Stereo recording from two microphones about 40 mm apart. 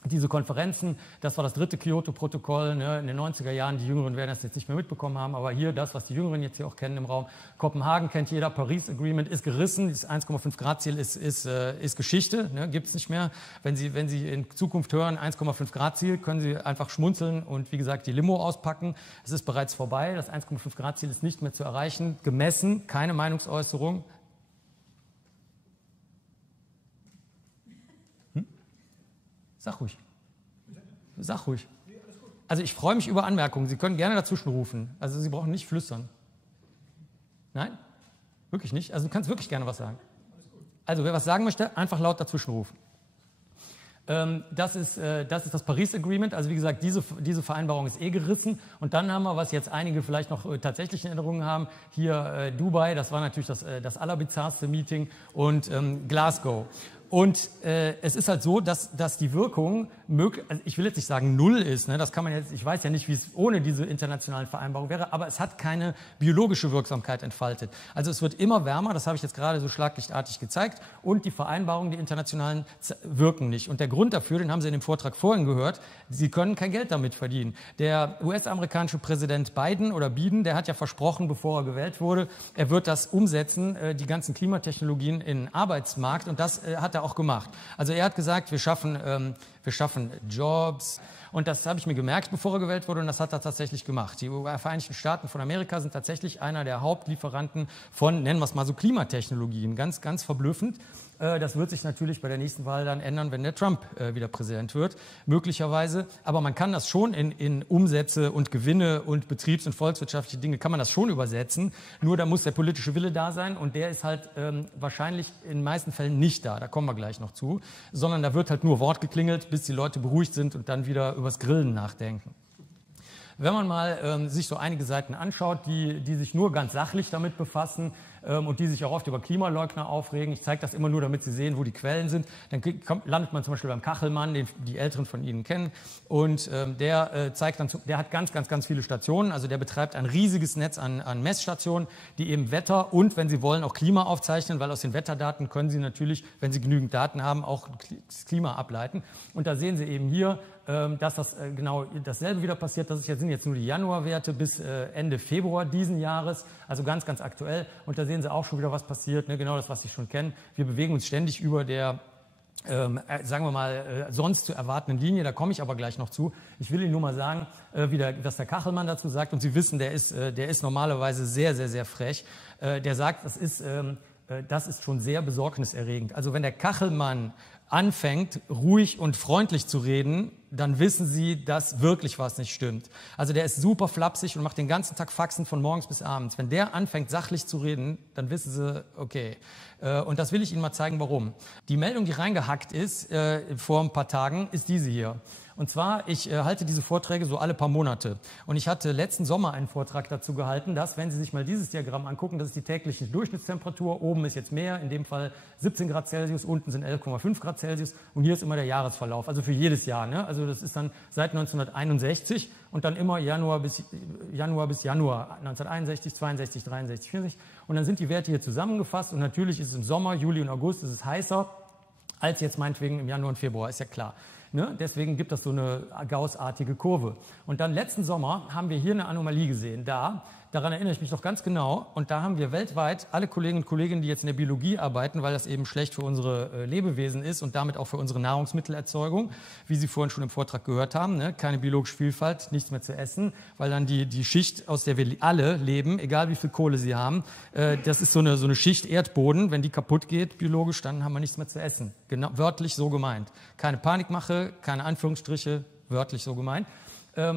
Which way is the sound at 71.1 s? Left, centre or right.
Right.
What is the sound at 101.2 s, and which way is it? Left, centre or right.
Speech, right.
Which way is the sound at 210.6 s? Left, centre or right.
Right.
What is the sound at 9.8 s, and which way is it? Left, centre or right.
Speech, left.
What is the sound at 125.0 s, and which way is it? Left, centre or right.
A man's voice, right.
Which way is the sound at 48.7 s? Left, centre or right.
Right.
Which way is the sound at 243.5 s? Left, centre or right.
Left.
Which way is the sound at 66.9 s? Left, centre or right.
Centre.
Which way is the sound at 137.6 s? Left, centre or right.
Right.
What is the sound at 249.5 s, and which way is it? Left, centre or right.
Speech, left.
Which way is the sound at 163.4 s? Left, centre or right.
Left.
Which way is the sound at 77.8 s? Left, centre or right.
Centre.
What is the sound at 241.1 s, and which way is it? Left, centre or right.
A man's voice, centre.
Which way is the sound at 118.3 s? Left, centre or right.
Left.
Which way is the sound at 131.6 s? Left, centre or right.
Left.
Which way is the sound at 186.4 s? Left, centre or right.
Centre.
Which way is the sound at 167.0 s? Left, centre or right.
Right.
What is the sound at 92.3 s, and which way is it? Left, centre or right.
Speech, centre.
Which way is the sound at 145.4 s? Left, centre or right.
Centre.